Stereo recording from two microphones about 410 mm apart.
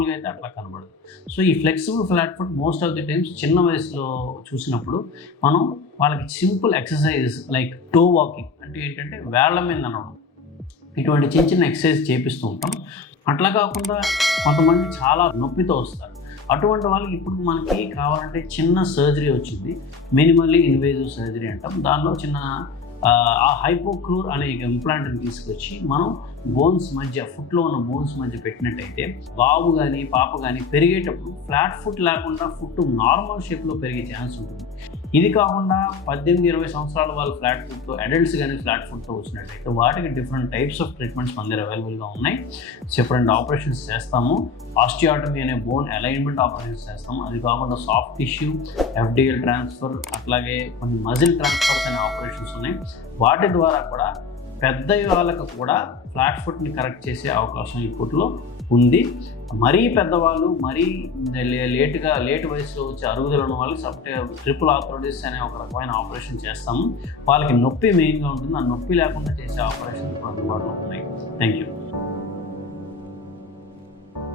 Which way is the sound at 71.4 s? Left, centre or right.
Centre.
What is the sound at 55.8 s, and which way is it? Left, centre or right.
Speech, centre.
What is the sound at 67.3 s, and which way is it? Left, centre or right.
Speech, centre.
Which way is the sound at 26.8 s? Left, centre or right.
Centre.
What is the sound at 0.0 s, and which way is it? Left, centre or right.
Speech, centre.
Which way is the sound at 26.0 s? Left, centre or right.
Centre.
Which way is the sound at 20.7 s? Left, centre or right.
Centre.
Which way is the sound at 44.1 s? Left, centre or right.
Centre.